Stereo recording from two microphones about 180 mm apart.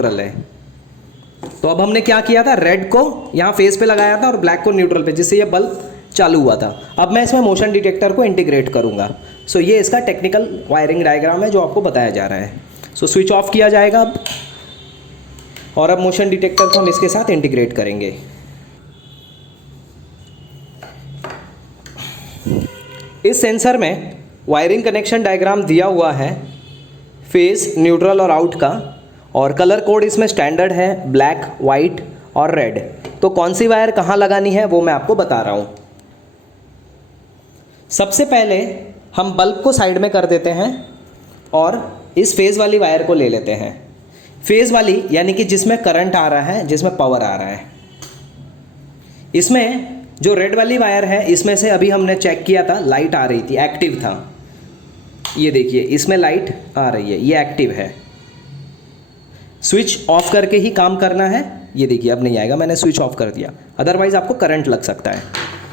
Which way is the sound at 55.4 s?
50° left (ahead or behind).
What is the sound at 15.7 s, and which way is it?
A man's voice, 40° left (ahead or behind).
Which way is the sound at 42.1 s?
40° left (ahead or behind).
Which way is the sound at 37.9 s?
35° left (ahead or behind).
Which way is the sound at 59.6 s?
45° left (ahead or behind).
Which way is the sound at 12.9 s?
45° left (ahead or behind).